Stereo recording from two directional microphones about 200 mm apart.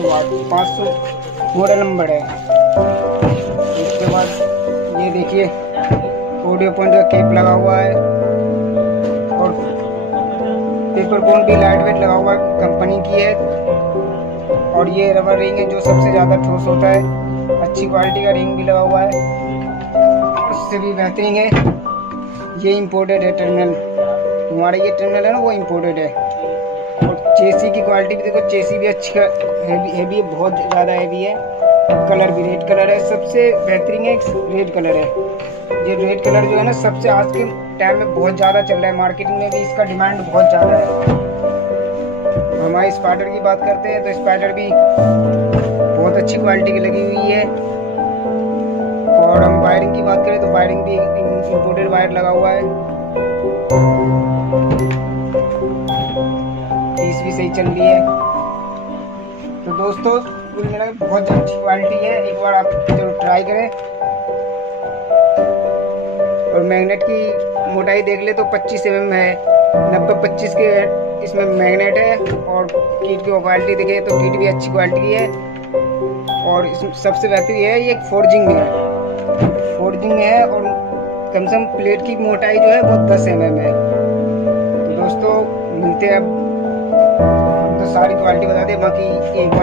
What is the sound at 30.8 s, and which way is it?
Speech, 45° right (ahead or behind).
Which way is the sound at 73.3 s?
55° right (ahead or behind).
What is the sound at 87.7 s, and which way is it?
Speech, 50° right (ahead or behind).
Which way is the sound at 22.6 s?
55° right (ahead or behind).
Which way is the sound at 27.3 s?
50° right (ahead or behind).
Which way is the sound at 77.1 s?
55° right (ahead or behind).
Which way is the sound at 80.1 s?
45° right (ahead or behind).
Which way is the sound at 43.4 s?
50° right (ahead or behind).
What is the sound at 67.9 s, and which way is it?
Speech, 60° right (ahead or behind).